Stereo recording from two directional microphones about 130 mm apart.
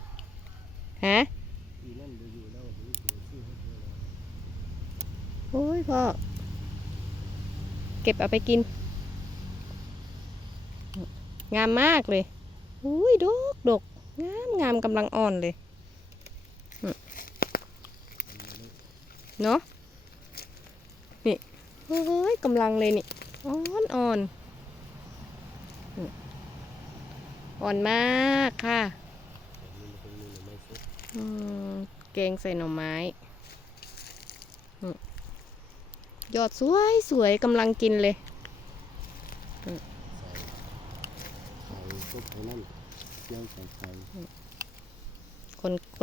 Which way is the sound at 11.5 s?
15° right (ahead or behind).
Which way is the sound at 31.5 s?
20° left (ahead or behind).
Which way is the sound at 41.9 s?
90° left.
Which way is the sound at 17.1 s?
90° left.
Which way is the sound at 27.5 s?
5° right (ahead or behind).